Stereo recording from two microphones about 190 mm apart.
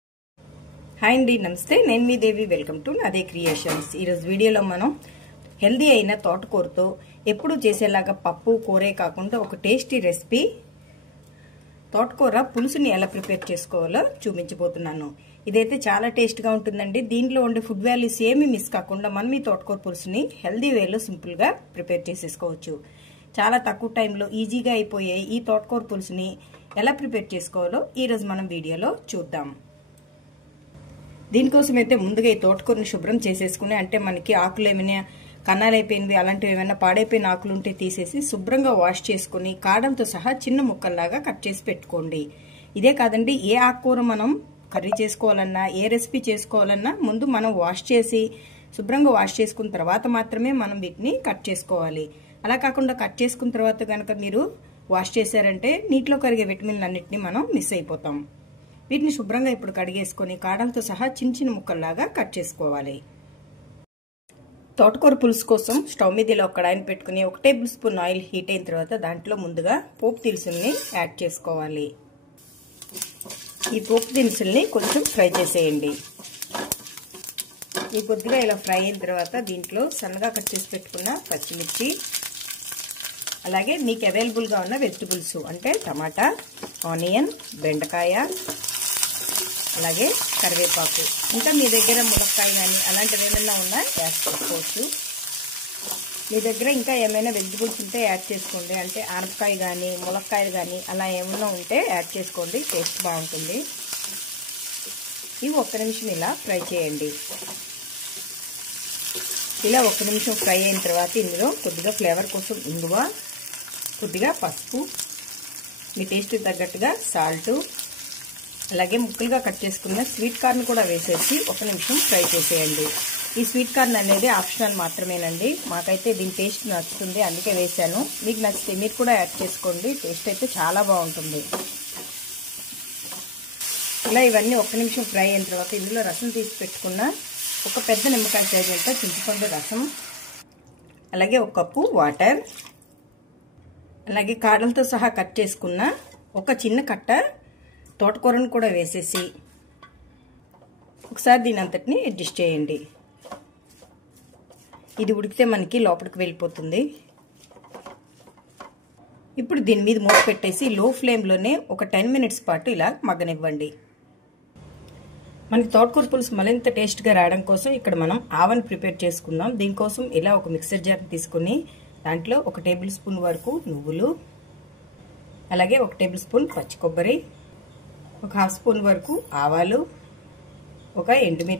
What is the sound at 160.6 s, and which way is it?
Speech, 35° left (ahead or behind).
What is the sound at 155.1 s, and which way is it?
Speech, 35° left (ahead or behind).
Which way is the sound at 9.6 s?
45° left (ahead or behind).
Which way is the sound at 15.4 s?
45° left (ahead or behind).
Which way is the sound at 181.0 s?
45° left (ahead or behind).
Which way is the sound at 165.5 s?
35° left (ahead or behind).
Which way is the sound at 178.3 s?
40° left (ahead or behind).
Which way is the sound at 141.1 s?
40° left (ahead or behind).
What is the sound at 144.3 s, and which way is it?
Speech, 40° left (ahead or behind).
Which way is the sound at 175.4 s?
40° left (ahead or behind).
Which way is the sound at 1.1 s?
40° left (ahead or behind).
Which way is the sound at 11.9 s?
40° left (ahead or behind).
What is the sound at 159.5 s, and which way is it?
A woman's voice, 45° left (ahead or behind).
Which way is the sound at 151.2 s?
40° left (ahead or behind).